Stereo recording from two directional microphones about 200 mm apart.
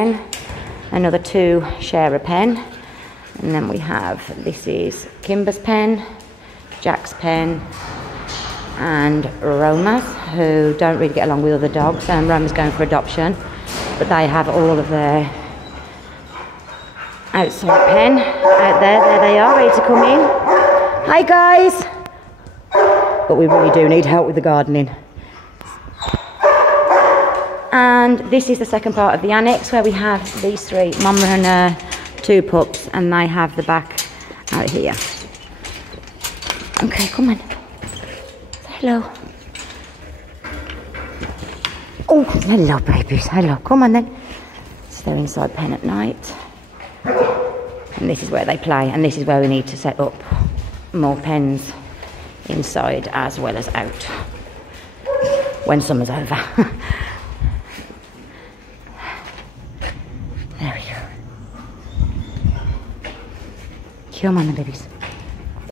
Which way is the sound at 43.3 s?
5° right (ahead or behind).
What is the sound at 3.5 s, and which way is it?
A woman's voice, 5° right (ahead or behind).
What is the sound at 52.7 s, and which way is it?
Speech, centre (ahead or behind).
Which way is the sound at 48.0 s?
5° right (ahead or behind).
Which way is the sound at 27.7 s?
5° right (ahead or behind).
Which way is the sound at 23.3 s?
25° left (ahead or behind).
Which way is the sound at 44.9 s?
15° right (ahead or behind).